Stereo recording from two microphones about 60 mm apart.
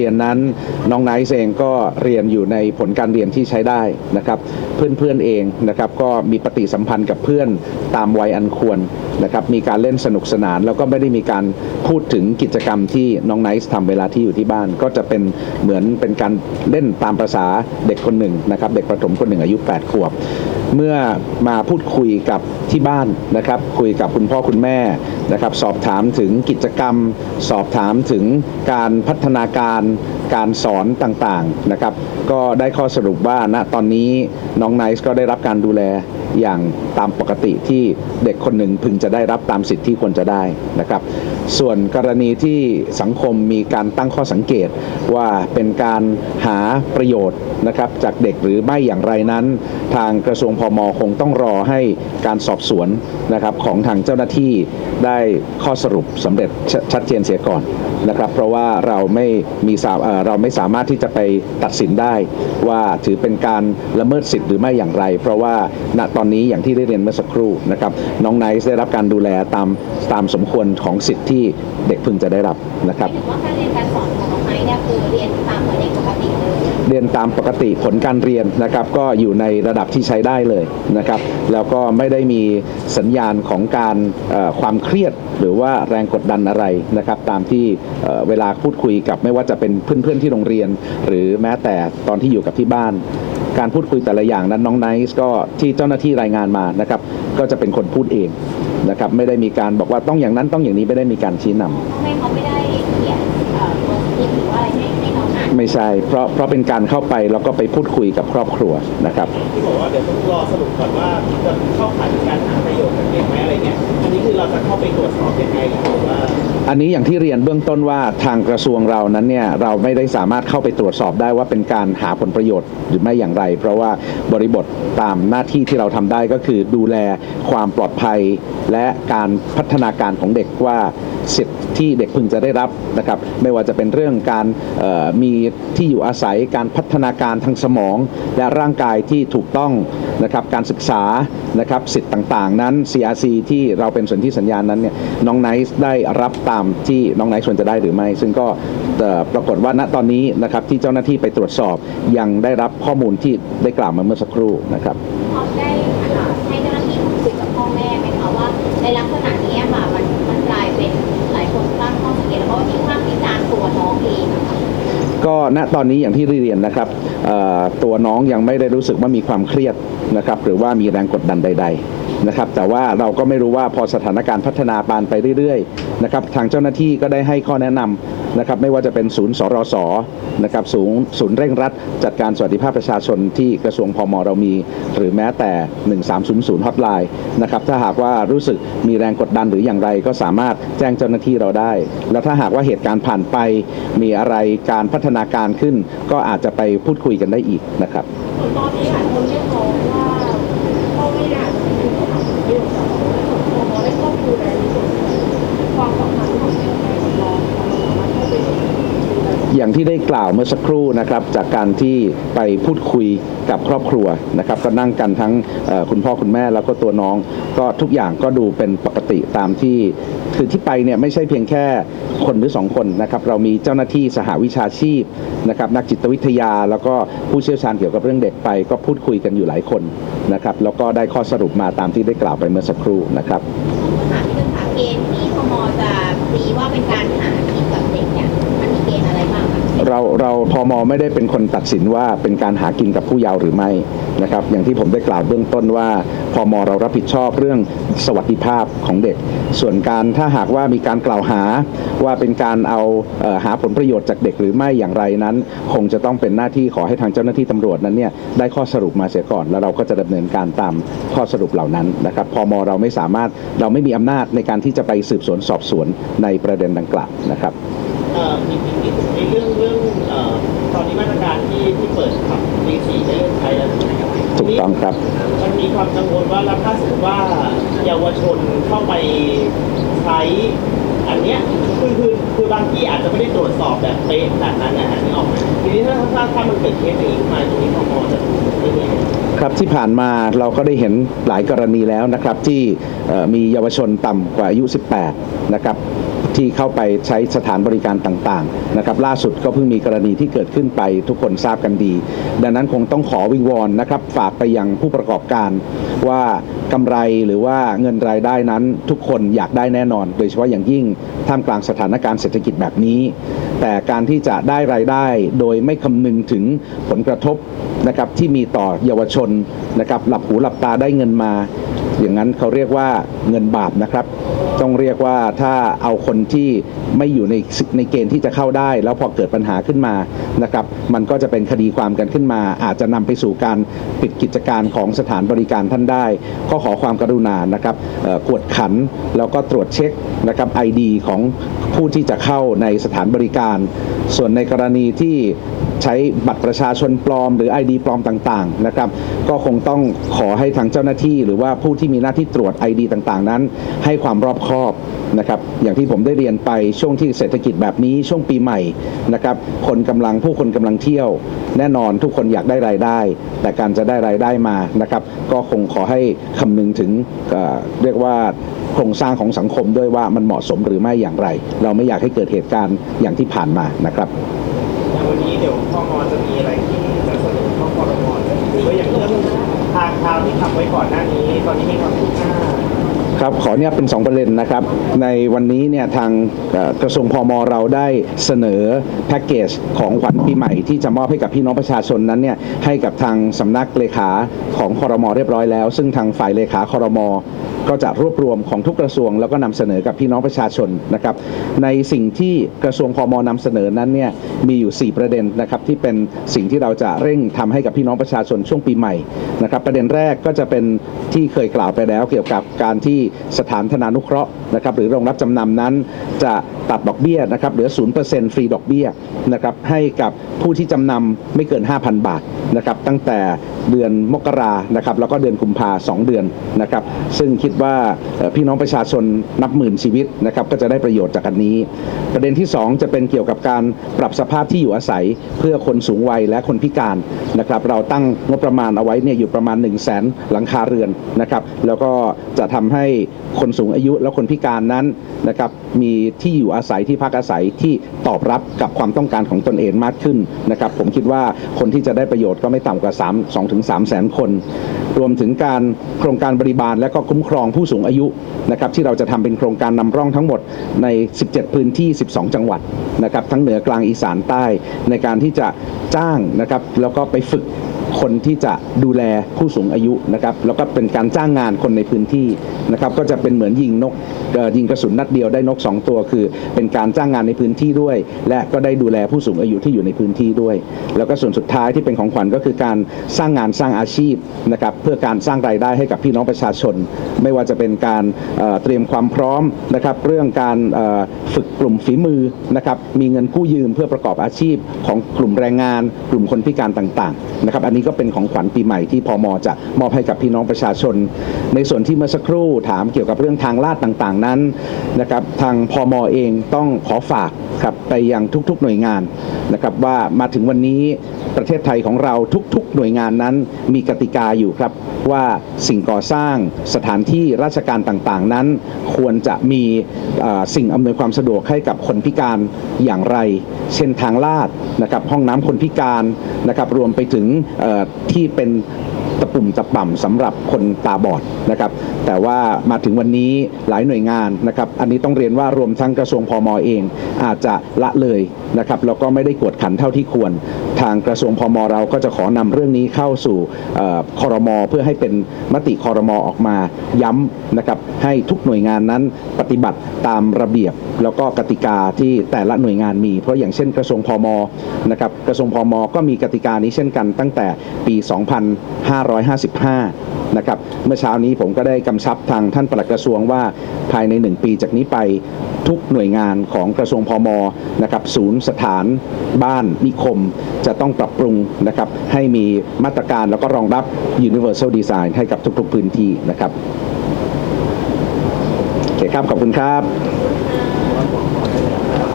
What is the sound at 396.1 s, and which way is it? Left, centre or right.
Speech, centre.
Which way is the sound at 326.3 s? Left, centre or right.
Centre.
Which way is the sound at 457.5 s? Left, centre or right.
Centre.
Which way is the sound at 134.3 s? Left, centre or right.
Centre.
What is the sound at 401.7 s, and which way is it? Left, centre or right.
Speech, centre.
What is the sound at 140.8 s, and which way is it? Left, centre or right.
Speech, centre.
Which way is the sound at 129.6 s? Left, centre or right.
Centre.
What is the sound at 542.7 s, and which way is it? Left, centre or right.
Speech, centre.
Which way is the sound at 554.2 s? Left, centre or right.
Left.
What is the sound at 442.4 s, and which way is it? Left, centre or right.
Speech, centre.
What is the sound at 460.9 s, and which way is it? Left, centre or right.
Speech, centre.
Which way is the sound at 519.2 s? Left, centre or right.
Centre.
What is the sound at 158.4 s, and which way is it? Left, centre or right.
Vehicle, centre.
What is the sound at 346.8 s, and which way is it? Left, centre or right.
Speech, left.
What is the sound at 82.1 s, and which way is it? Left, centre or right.
Speech, centre.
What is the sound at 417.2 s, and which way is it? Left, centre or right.
Speech, centre.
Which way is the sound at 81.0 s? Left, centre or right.
Centre.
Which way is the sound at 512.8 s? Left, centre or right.
Centre.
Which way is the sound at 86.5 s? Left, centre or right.
Left.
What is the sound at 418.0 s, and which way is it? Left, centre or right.
Speech, centre.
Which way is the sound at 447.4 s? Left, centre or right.
Centre.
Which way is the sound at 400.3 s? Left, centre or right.
Centre.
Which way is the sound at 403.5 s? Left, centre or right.
Centre.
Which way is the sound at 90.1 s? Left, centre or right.
Centre.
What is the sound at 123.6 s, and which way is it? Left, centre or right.
Speech, left.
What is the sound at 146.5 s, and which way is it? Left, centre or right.
Speech, centre.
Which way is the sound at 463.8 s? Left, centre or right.
Centre.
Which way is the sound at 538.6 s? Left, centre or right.
Left.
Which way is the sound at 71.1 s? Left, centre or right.
Centre.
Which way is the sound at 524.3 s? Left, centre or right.
Left.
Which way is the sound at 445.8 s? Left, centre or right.
Centre.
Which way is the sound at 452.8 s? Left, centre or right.
Centre.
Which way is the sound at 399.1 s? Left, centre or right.
Centre.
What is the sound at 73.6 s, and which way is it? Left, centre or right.
Speech, centre.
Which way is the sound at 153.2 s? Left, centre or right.
Centre.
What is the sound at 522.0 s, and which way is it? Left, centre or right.
Speech, centre.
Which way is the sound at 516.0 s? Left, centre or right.
Centre.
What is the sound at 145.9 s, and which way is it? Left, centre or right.
Speech, centre.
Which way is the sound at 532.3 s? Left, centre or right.
Centre.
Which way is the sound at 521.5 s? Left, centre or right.
Centre.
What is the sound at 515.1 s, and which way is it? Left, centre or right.
Speech, centre.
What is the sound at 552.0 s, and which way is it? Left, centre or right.
Speech, centre.